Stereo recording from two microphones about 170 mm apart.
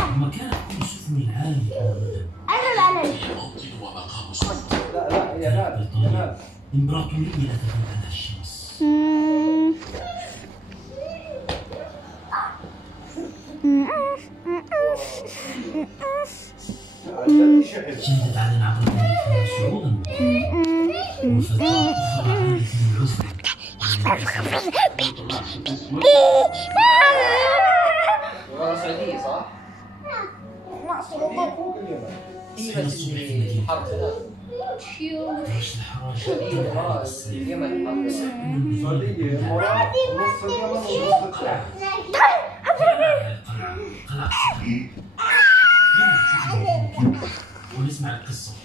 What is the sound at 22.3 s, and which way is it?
Speech, 25° left (ahead or behind).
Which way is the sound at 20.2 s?
15° left (ahead or behind).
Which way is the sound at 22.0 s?
5° right (ahead or behind).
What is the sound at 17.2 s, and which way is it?
Speech, 20° left (ahead or behind).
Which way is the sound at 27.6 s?
10° left (ahead or behind).